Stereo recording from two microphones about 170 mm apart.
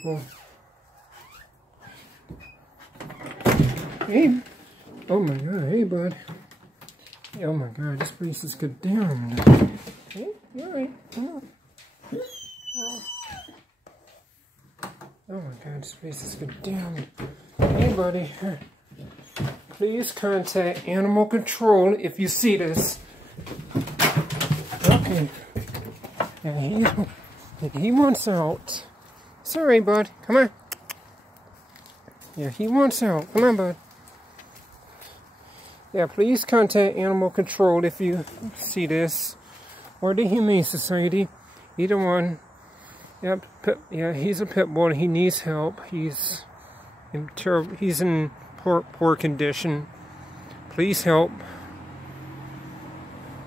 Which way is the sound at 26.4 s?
30° right (ahead or behind).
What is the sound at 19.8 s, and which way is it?
Speech, 30° right (ahead or behind).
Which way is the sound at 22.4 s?
5° left (ahead or behind).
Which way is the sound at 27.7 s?
15° right (ahead or behind).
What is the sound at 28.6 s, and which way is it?
Speech, 30° right (ahead or behind).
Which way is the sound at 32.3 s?
Centre (ahead or behind).